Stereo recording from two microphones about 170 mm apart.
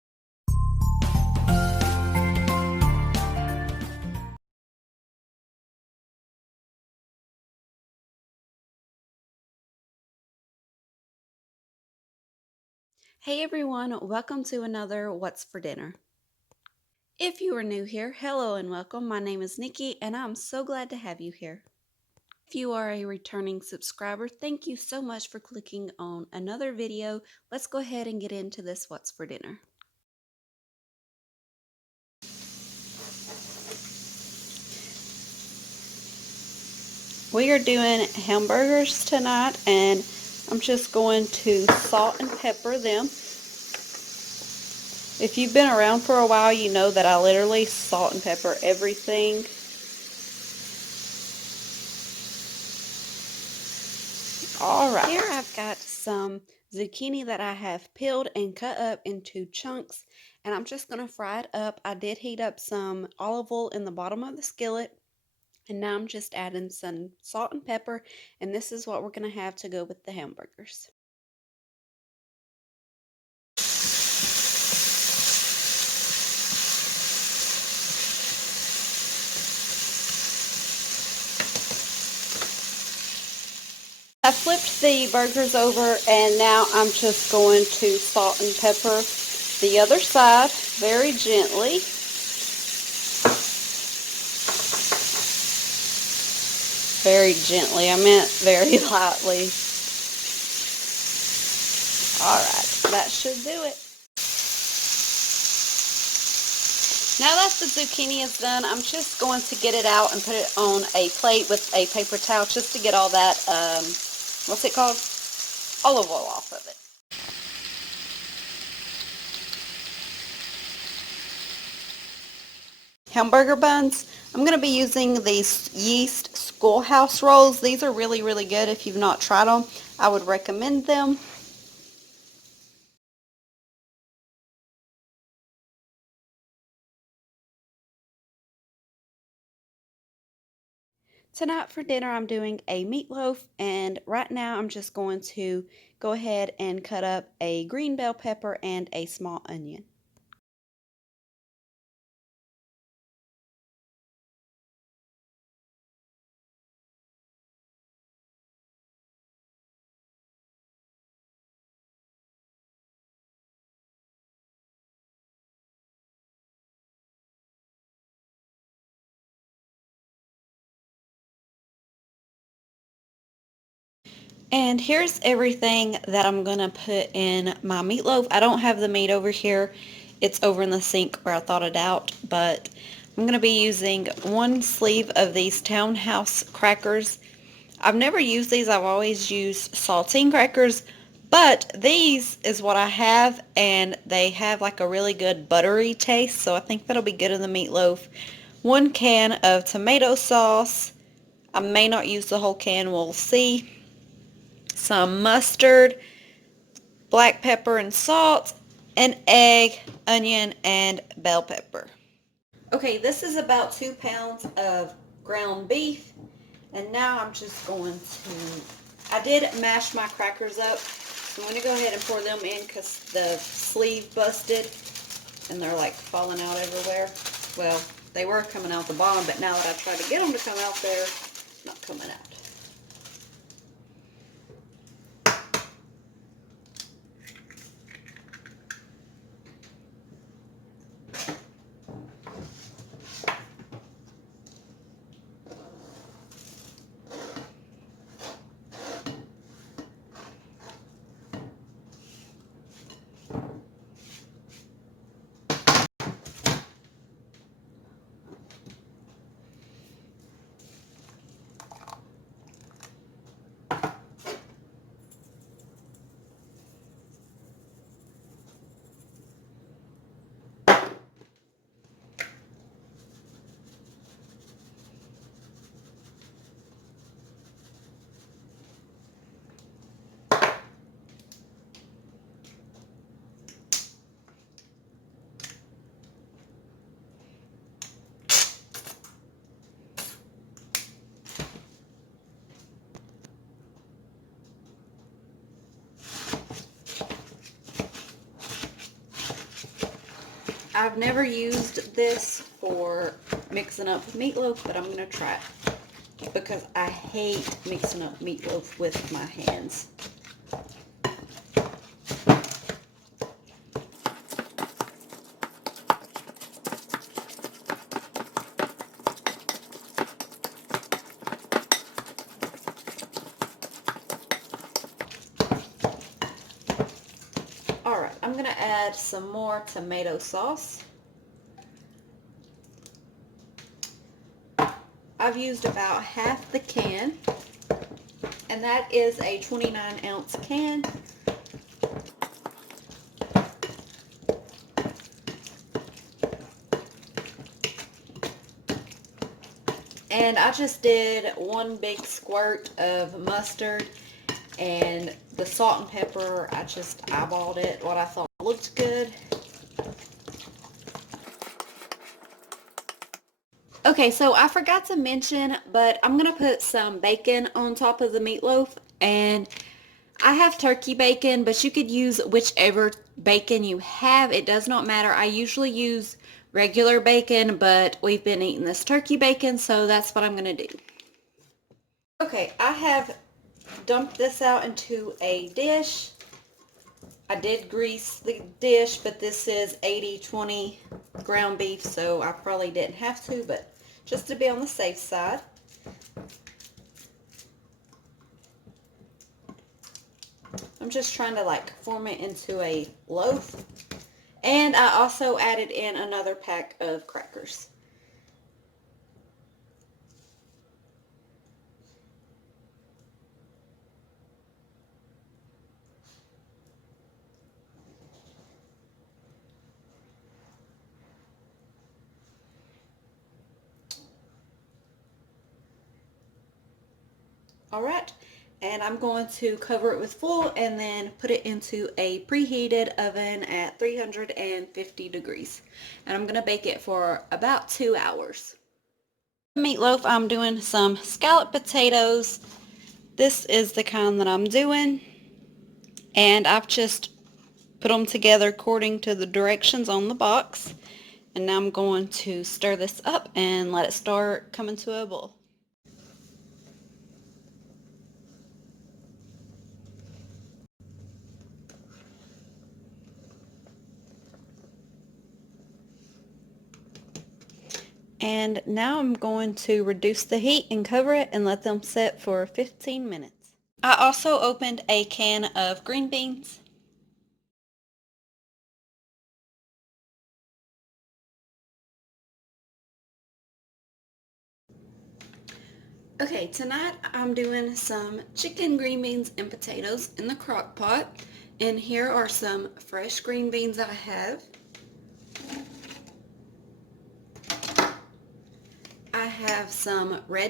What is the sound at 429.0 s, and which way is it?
Speech, 50° right (ahead or behind).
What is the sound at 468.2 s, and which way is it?
Speech, centre (ahead or behind).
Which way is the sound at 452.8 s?
5° left (ahead or behind).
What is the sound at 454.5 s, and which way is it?
Speech, 10° left (ahead or behind).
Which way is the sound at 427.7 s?
35° right (ahead or behind).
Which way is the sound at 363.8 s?
45° right (ahead or behind).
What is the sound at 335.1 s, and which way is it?
Speech, 40° right (ahead or behind).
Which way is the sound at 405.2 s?
40° right (ahead or behind).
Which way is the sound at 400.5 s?
35° right (ahead or behind).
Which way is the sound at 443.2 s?
5° left (ahead or behind).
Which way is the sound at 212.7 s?
70° right (ahead or behind).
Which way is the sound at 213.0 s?
45° right (ahead or behind).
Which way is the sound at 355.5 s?
40° right (ahead or behind).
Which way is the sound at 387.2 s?
30° right (ahead or behind).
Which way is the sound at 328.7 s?
30° right (ahead or behind).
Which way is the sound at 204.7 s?
Centre (ahead or behind).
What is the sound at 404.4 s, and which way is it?
Speech, 35° right (ahead or behind).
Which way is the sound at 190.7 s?
5° left (ahead or behind).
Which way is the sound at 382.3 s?
30° right (ahead or behind).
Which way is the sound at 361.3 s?
Centre (ahead or behind).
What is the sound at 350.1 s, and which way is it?
Speech, 45° right (ahead or behind).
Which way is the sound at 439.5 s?
5° left (ahead or behind).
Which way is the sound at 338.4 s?
45° right (ahead or behind).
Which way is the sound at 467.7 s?
Centre (ahead or behind).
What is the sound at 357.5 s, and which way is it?
Speech, 40° right (ahead or behind).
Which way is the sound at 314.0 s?
Centre (ahead or behind).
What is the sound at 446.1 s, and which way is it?
Speech, centre (ahead or behind).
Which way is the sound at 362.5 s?
Centre (ahead or behind).